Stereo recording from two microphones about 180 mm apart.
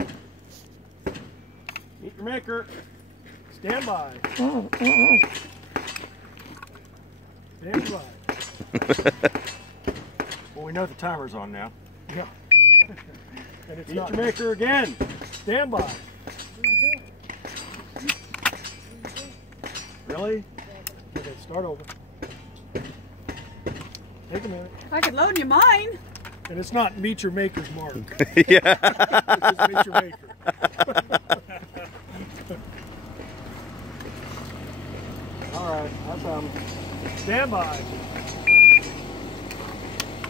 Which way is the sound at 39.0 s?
25° left (ahead or behind).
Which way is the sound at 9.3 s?
55° right (ahead or behind).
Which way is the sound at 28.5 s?
5° left (ahead or behind).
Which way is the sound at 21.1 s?
60° right (ahead or behind).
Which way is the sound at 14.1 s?
50° right (ahead or behind).